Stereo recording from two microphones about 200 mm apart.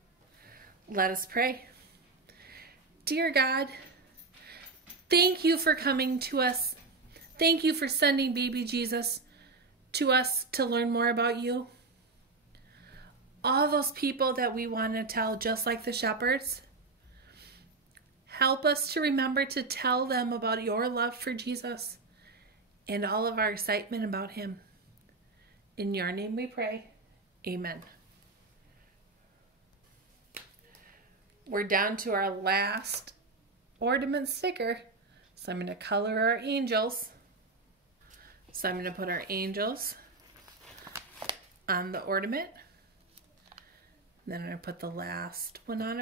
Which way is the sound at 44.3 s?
50° right (ahead or behind).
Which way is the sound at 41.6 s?
45° right (ahead or behind).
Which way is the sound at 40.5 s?
20° right (ahead or behind).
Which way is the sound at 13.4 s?
50° right (ahead or behind).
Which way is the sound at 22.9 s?
50° right (ahead or behind).